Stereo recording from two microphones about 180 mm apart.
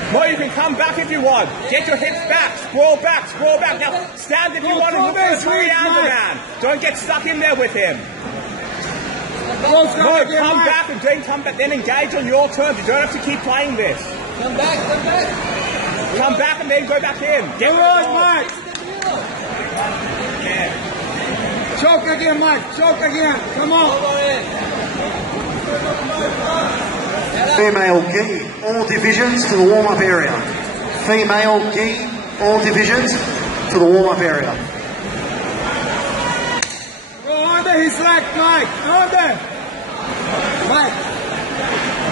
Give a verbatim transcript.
Mo, you can come back if you want. Get your hips back. Scroll back. Scroll back. Now, stand if you want to look for the triangle man. Don't get stuck in there with him. Mo, come back and then come back. Then engage on your terms. You don't have to keep playing this. Come back. Come back. Come back and then go back in. Get on, Mike. Yeah. Choke again, Mike. Choke again. Come on. Female gi, all divisions to the warm-up area. Female gi, all divisions to the warm-up area. Go under his leg, Mike. Under. Mike.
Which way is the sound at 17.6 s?
70° left (ahead or behind).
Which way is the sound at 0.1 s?
60° right (ahead or behind).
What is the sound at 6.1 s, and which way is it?
A man's voice, 60° right (ahead or behind).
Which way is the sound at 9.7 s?
70° left (ahead or behind).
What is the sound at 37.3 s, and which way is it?
A man's voice, 70° left (ahead or behind).